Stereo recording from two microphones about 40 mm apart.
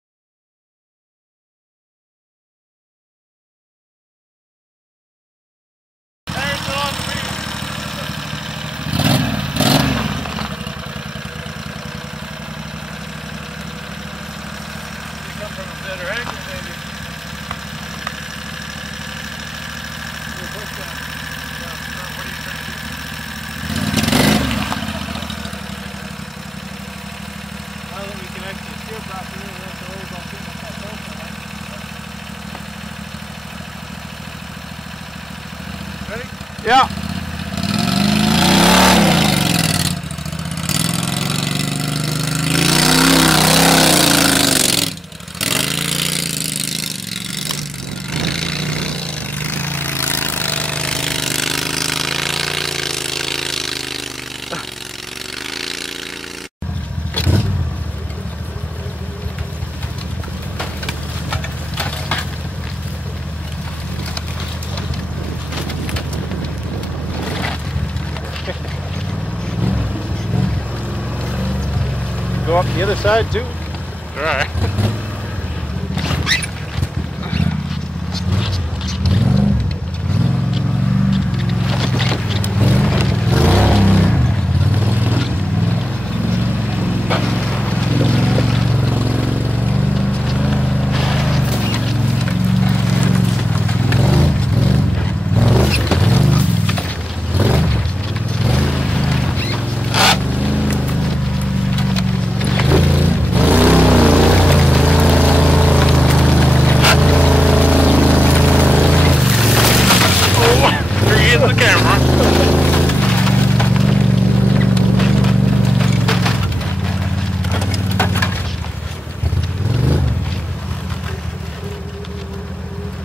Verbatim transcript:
Yeah. Go up the other side too. All right. The camera.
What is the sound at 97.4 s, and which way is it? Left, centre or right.
Vehicle, right.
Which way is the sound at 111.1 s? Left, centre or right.
Centre.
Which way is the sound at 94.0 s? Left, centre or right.
Left.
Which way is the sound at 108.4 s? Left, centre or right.
Right.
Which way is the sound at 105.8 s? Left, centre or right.
Centre.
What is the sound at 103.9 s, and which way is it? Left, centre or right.
Music, right.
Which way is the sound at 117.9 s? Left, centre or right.
Left.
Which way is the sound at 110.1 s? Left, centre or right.
Centre.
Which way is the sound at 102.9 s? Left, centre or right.
Right.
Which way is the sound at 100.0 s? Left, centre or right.
Centre.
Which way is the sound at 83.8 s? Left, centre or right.
Left.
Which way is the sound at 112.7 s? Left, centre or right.
Left.